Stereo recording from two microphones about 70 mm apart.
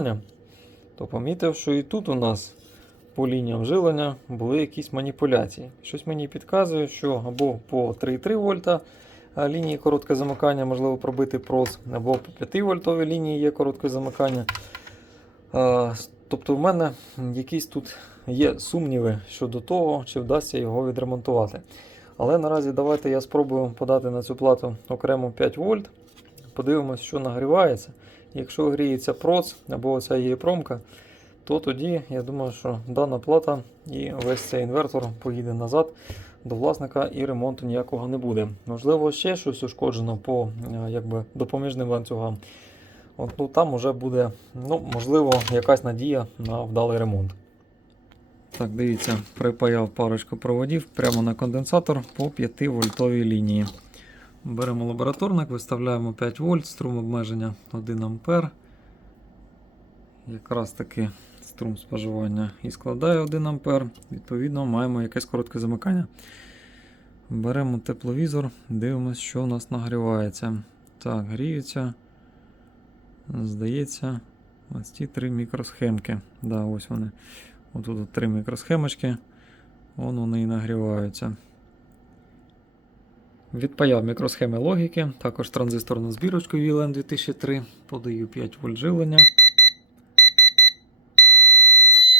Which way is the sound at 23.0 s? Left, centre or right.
Right.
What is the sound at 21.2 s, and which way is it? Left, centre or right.
Speech, right.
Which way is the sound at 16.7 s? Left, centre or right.
Right.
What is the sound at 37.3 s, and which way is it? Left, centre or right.
Speech, centre.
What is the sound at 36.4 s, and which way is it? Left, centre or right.
Speech, right.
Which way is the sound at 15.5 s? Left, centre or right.
Right.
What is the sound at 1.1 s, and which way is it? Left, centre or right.
Speech, right.